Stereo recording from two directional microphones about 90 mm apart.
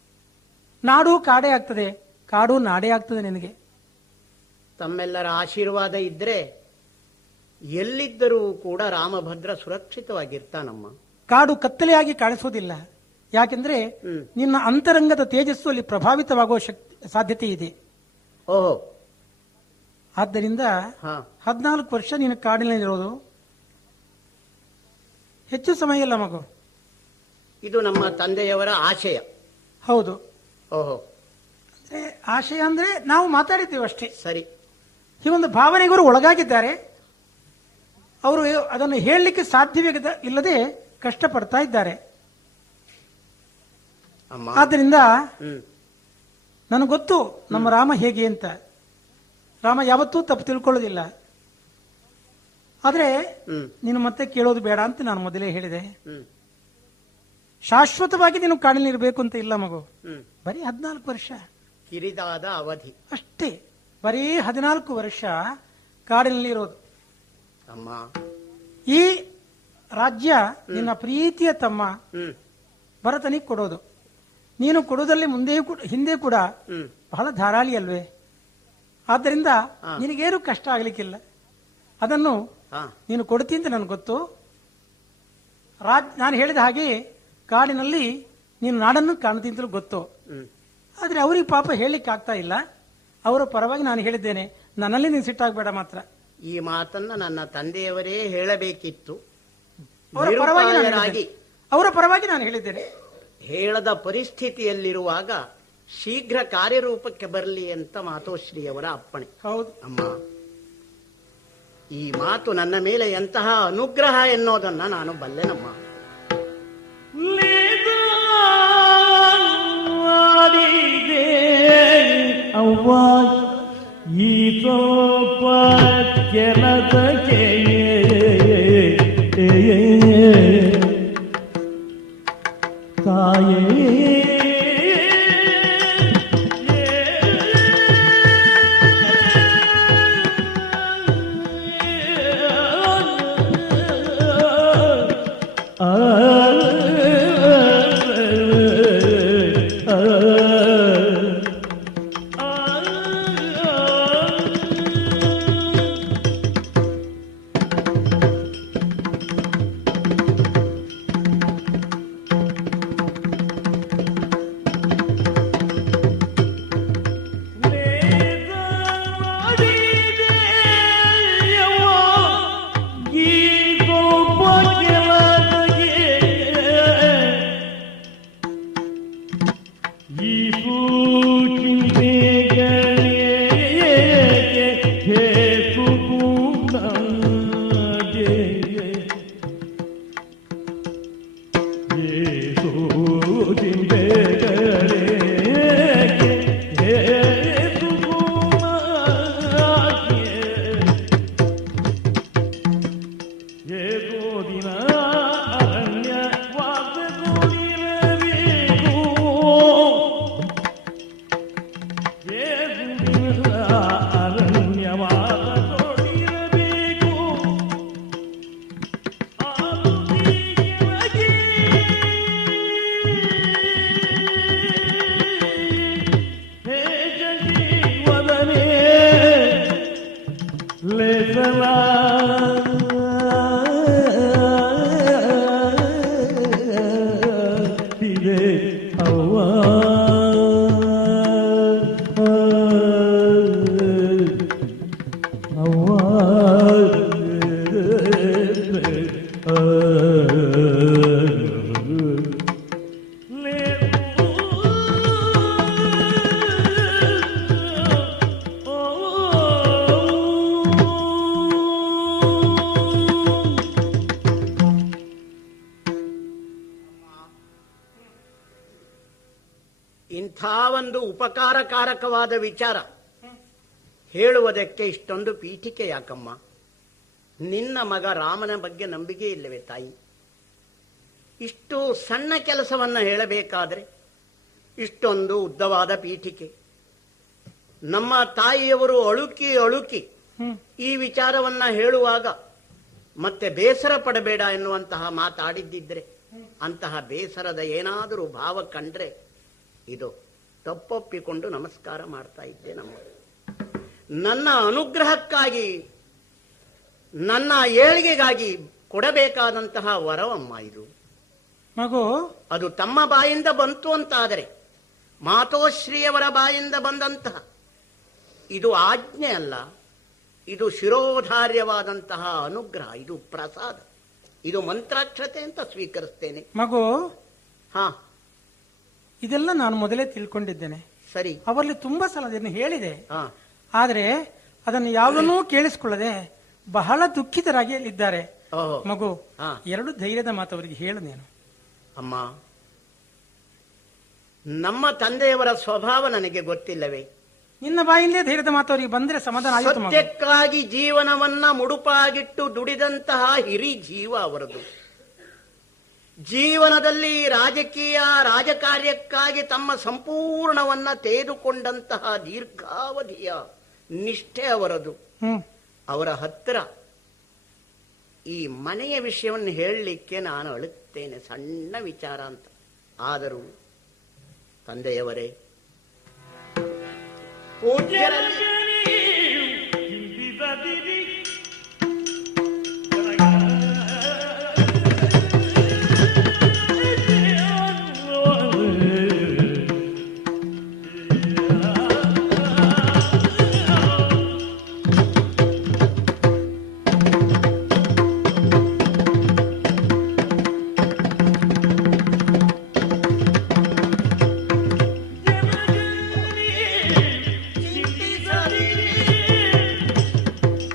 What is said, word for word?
ನಾಡು ಕಾಡೇ ಆಗ್ತದೆ, ಕಾಡು ನಾಡೇ ಆಗ್ತದೆ ನಿನಗೆ. ತಮ್ಮೆಲ್ಲರ ಆಶೀರ್ವಾದ ಇದ್ರೆ ಎಲ್ಲಿದ್ದರೂ ಕೂಡ ರಾಮಭದ್ರ ಸುರಕ್ಷಿತವಾಗಿರ್ತಾನಮ್ಮ. ಕಾಡು ಕತ್ತಲೆಯಾಗಿ ಕಾಣಿಸೋದಿಲ್ಲ, ಯಾಕೆಂದ್ರೆ ನಿನ್ನ ಅಂತರಂಗದ ತೇಜಸ್ಸು ಅಲ್ಲಿ ಪ್ರಭಾವಿತವಾಗುವ ಶಕ್ತಿ ಸಾಧ್ಯತೆ ಇದೆ. ಓಹೋ, ಆದ್ದರಿಂದ ಹದಿನಾಲ್ಕು ವರ್ಷ ನೀನು ಕಾಡಿನಲ್ಲಿರೋದು ಹೆಚ್ಚು ಸಮಯ ಇಲ್ಲ ಮಗು. ಇದು ನಮ್ಮ ತಂದೆಯವರ ಆಶಯ. ಹೌದು. ಓಹೋ, ಆಶಯ ಅಂದ್ರೆ ನಾವು ಮಾತಾಡಿದ್ದೀವಿ ಅಷ್ಟೇ. ಸರಿ. ಈ ಒಂದು ಭಾವನೆಗಳು ಒಳಗಾಗಿದ್ದಾರೆ, ಅವರು ಅದನ್ನು ಹೇಳಲಿಕ್ಕೆ ಸಾಧ್ಯವೇ ಇಲ್ಲದೆ ಕಷ್ಟಪಡ್ತಾ ಇದ್ದಾರೆ. ಆದ್ದರಿಂದ ನನಗೆ ಗೊತ್ತು ನಮ್ಮ ರಾಮ ಹೇಗೆ ಅಂತ. ರಾಮ ಯಾವತ್ತೂ ತಪ್ಪು ತಿಳ್ಕೊಳ್ಳೋದಿಲ್ಲ. ಆದ್ರೆ ನೀನು ಮತ್ತೆ ಕೇಳೋದು ಬೇಡ ಅಂತ ನಾನು ಮೊದಲೇ ಹೇಳಿದೆ. ಶಾಶ್ವತವಾಗಿ ನೀನು ಕಾಡಿನಿರ್ಬೇಕು ಅಂತ ಇಲ್ಲ ಮಗು. ಬರೀ ಹದಿನಾಲ್ಕು ವರ್ಷ ಕಿರಿದಾದ ಅವಧಿ ಅಷ್ಟೇ. ಬರೀ ಹದಿನಾಲ್ಕು ವರ್ಷ ಕಾಡಿನಲ್ಲಿ ಇರೋದು. ಅಮ್ಮ, ಈ ರಾಜ್ಯ ನಿನ್ನ ಪ್ರೀತಿಯ ತಮ್ಮ ಭರತನಿಗೆ ಕೊಡೋದು. ನೀನು ಕೊಡೋದಲ್ಲಿ ಮುಂದೆ ಹಿಂದೆ ಕೂಡ ಬಹಳ ಧಾರಾಳಿ ಅಲ್ವೇ? ಆದ್ದರಿಂದ ನಿನಗೇನು ಕಷ್ಟ ಆಗ್ಲಿಕ್ಕಿಲ್ಲ. ಅದನ್ನು ನೀನು ಕೊಡ್ತೀನಿ ಅಂತ ನನಗೆ ಗೊತ್ತು. ರಾಜ್ ನಾನು ಹೇಳಿದ ಹಾಗೆ ಕಾಡಿನಲ್ಲಿ ನೀನು ನಾಡನ್ನು ಕಾಣ್ತಿಂತಲೂ ಗೊತ್ತು. ಆದ್ರೆ ಅವ್ರಿಗೆ ಪಾಪ ಹೇಳಲಿಕ್ಕೆ ಆಗ್ತಾ ಇಲ್ಲ. ಅವರ ಪರವಾಗಿ ನಾನು ಹೇಳಿದ್ದೇನೆ, ನನ್ನಲ್ಲಿ ನೀನು ಸಿಟ್ಟಾಗಬೇಡ ಮಾತ್ರ. ಈ ಮಾತನ್ನ ನನ್ನ ತಂದೆಯವರೇ ಹೇಳಬೇಕಿತ್ತು. ಅವರ ಪರವಾಗಿ ಅವರ ಪರವಾಗಿ ನಾನು ಹೇಳಿದ್ದೇನೆ. ಹೇಳದ ಪರಿಸ್ಥಿತಿಯಲ್ಲಿರುವಾಗ ಶೀಘ್ರ ಕಾರ್ಯರೂಪಕ್ಕೆ ಬರಲಿ ಅಂತ ಮಾತೋಶ್ರೀಯವರ ಅಪ್ಪಣೆ. ಹೌದು ಅಮ್ಮ, ಈ ಮಾತು ನನ್ನ ಮೇಲೆ ಎಂತಹ ಅನುಗ್ರಹ ಎನ್ನುವುದನ್ನ ನಾನು ಬಲ್ಲೆನಮ್ಮ. ಅವ್ವ ಈ ಸೋಪ ಕೆಲಸಕ್ಕೆ ತಾಯೇ ಇಂಥ ಒಂದು ಉಪಕಾರಕಾರಕವಾದ ವಿಚಾರ ಹೇಳುವುದಕ್ಕೆ ಇಷ್ಟೊಂದು ಪೀಠಿಕೆ ಯಾಕಮ್ಮ? ನಿನ್ನ ಮಗ ರಾಮನ ಬಗ್ಗೆ ನಂಬಿಕೆ ಇಲ್ಲವೇ ತಾಯಿ? ಇಷ್ಟು ಸಣ್ಣ ಕೆಲಸವನ್ನ ಹೇಳಬೇಕಾದ್ರೆ ಇಷ್ಟೊಂದು ಉದ್ದವಾದ ಪೀಠಿಕೆ. ನಮ್ಮ ತಾಯಿಯವರು ಅಳುಕಿ ಅಳುಕಿ ಈ ವಿಚಾರವನ್ನ ಹೇಳುವಾಗ ಮತ್ತೆ ಬೇಸರ ಪಡಬೇಡ ಎನ್ನುವಂತಹ ಮಾತಾಡಿದ್ದಿದ್ರೆ, ಅಂತಹ ಬೇಸರದ ಏನಾದರೂ ಭಾವ ಕಂಡ್ರೆ ಇದು ತಪ್ಪೊಪ್ಪಿಕೊಂಡು ನಮಸ್ಕಾರ ಮಾಡ್ತಾ ಇದ್ದೆ. ನಮ್ಮ ನನ್ನ ಅನುಗ್ರಹಕ್ಕಾಗಿ, ನನ್ನ ಏಳಿಗೆಗಾಗಿ ಕೊಡಬೇಕಾದಂತಹ ವರವಮ್ಮ ಇದು. ಮಗು, ಅದು ತಮ್ಮ ಬಾಯಿಂದ ಬಂತು ಅಂತಾದರೆ, ಮಾತೋಶ್ರೀಯವರ ಬಾಯಿಂದ ಬಂದಂತಹ ಇದು ಆಜ್ಞೆ ಅಲ್ಲ, ಇದು ಶಿರೋಧಾರ್ಯವಾದಂತಹ ಅನುಗ್ರಹ, ಇದು ಪ್ರಸಾದ, ಇದು ಮಂತ್ರಾಕ್ಷತೆ ಅಂತ ಸ್ವೀಕರಿಸ್ತೇನೆ. ಮಗು, ಹಾ, ಇದೆಲ್ಲ ನಾನು ಮೊದಲೇ ತಿಳ್ಕೊಂಡಿದ್ದೇನೆ. ಸರಿ, ಅವರಲ್ಲಿ ತುಂಬಾ ಸಲ ಅದನ್ನು ಹೇಳಿದೆ. ಆದರೆ ಅದನ್ನು ಯಾವುದನ್ನೂ ಕೇಳಿಸಿಕೊಳ್ಳದೆ ಬಹಳ ದುಃಖಿತರಾಗಿ ಹೇಳಿದ್ದಾರೆ. ಮಗು, ಎರಡು ಧೈರ್ಯದ ಮಾತು ಅವರಿಗೆ ಹೇಳು ನೀನು. ಅಮ್ಮ, ನಮ್ಮ ತಂದೆಯವರ ಸ್ವಭಾವ ನನಗೆ ಗೊತ್ತಿಲ್ಲವೇ? ನಿನ್ನ ಬಾಯಿಂದಲೇ ಧೈರ್ಯದ ಮಾತು ಅವರಿಗೆ ಬಂದ್ರೆ ಸಮಾಧಾನ ಆಯಿತು. ಸತ್ಯಕ್ಕಾಗಿ ಜೀವನವನ್ನ ಮುಡುಪಾಗಿಟ್ಟು ದುಡಿದಂತಹ ಹಿರಿ ಜೀವ ಅವರದು. ಜೀವನದಲ್ಲಿ ರಾಜಕೀಯ ರಾಜಕಾರ್ಯಕ್ಕಾಗಿ ತಮ್ಮ ಸಂಪೂರ್ಣವನ್ನ ತೆಗೆದುಕೊಂಡಂತಹ ದೀರ್ಘಾವಧಿಯ ನಿಷ್ಠೆ ಅವರದು. ಅವರ ಹತ್ತಿರ ಈ ಮನೆಯ ವಿಷಯವನ್ನು ಹೇಳಲಿಕ್ಕೆ ನಾನು ಅಳುತ್ತೇನೆ, ಸಣ್ಣ ವಿಚಾರ ಅಂತ. ಆದರೂ ತಂದೆಯವರೇ, ಪೂಜ್ಯರಲ್ಲಿ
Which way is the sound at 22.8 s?
40° left (ahead or behind).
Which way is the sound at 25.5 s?
40° left (ahead or behind).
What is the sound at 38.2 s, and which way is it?
Speech, 30° left (ahead or behind).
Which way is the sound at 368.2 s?
25° left (ahead or behind).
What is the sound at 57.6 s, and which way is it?
A woman's voice, 35° left (ahead or behind).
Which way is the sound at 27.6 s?
30° left (ahead or behind).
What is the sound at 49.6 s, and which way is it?
A woman's voice, 30° left (ahead or behind).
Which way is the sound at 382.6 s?
35° left (ahead or behind).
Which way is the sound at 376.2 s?
30° left (ahead or behind).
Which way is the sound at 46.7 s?
35° left (ahead or behind).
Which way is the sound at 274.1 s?
30° left (ahead or behind).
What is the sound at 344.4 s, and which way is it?
A man's voice, 30° left (ahead or behind).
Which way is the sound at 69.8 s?
40° left (ahead or behind).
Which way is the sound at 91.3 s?
35° left (ahead or behind).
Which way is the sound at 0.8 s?
30° left (ahead or behind).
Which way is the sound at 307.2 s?
25° left (ahead or behind).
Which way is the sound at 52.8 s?
35° left (ahead or behind).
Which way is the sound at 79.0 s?
30° left (ahead or behind).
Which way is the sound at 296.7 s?
25° left (ahead or behind).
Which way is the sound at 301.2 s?
25° left (ahead or behind).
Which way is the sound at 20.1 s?
40° left (ahead or behind).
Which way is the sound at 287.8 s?
35° left (ahead or behind).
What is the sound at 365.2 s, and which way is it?
A man's voice, 35° left (ahead or behind).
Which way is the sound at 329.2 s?
30° left (ahead or behind).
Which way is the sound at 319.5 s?
25° left (ahead or behind).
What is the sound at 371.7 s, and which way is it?
A man's voice, 25° left (ahead or behind).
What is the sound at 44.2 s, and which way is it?
Speech, 30° left (ahead or behind).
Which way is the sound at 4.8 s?
35° left (ahead or behind).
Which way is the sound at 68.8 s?
30° left (ahead or behind).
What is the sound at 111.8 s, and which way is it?
A man's voice, 40° left (ahead or behind).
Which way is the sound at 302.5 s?
35° left (ahead or behind).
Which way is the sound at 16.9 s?
40° left (ahead or behind).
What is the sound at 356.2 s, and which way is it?
A man's voice, 25° left (ahead or behind).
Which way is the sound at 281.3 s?
35° left (ahead or behind).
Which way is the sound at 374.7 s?
35° left (ahead or behind).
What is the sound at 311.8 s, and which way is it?
A man's voice, 30° left (ahead or behind).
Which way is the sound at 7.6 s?
30° left (ahead or behind).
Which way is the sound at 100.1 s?
30° left (ahead or behind).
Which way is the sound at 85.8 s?
40° left (ahead or behind).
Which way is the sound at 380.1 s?
30° left (ahead or behind).